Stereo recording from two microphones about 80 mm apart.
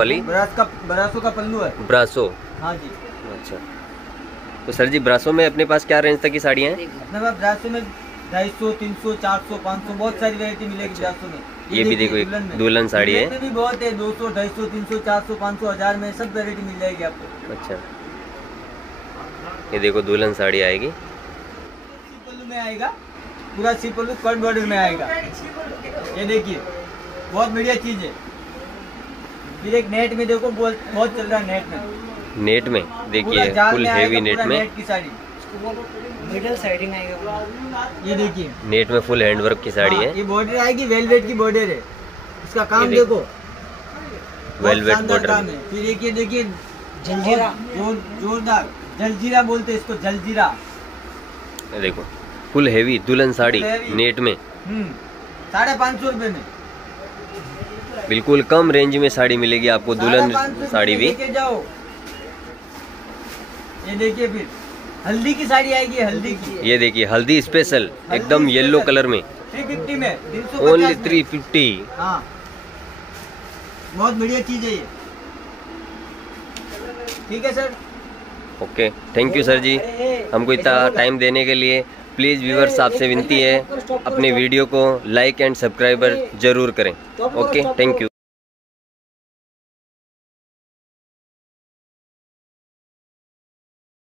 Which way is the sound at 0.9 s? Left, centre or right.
Left.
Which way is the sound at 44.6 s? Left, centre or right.
Centre.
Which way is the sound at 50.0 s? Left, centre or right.
Centre.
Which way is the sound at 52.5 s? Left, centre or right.
Centre.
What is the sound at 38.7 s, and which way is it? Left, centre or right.
Speech, centre.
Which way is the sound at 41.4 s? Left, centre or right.
Right.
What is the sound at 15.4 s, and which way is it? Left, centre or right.
Speech, left.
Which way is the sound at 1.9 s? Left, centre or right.
Centre.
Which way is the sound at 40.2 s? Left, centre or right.
Right.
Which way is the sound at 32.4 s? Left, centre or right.
Centre.